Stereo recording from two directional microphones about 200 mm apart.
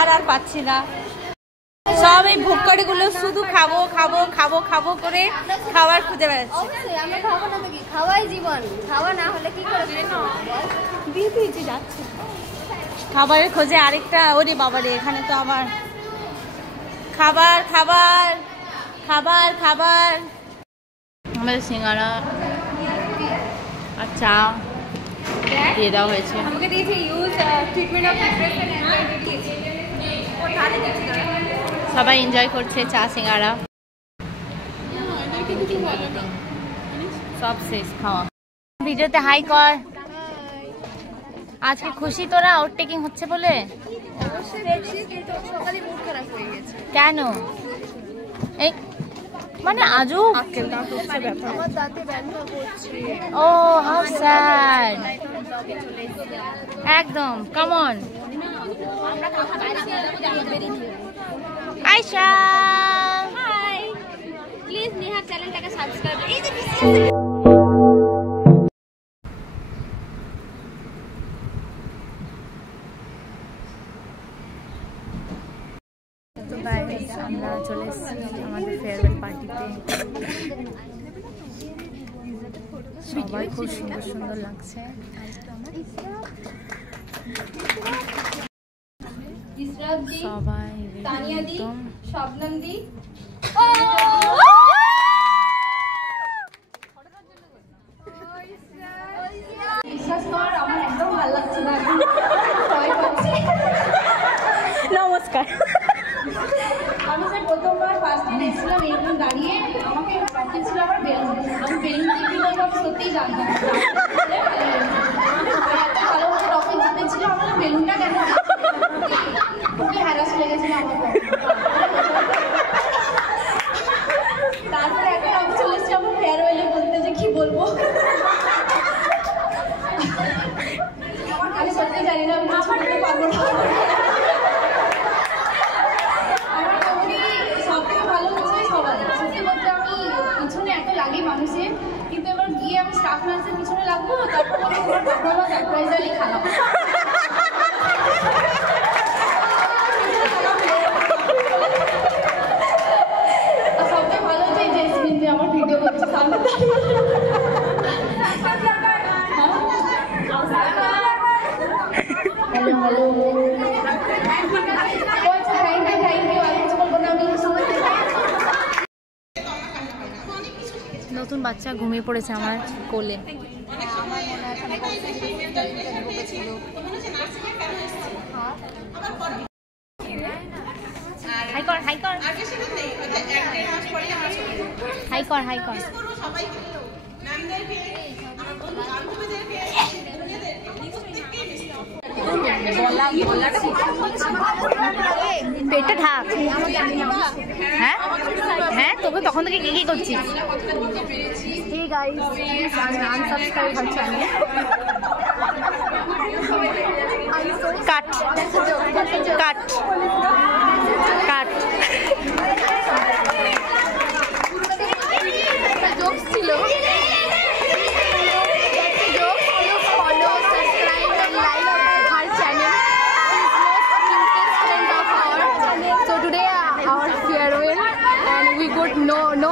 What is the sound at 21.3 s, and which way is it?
A woman's voice, 5° left (ahead or behind).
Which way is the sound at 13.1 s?
20° right (ahead or behind).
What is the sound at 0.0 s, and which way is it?
Speech, 10° right (ahead or behind).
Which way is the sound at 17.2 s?
10° right (ahead or behind).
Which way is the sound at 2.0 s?
10° right (ahead or behind).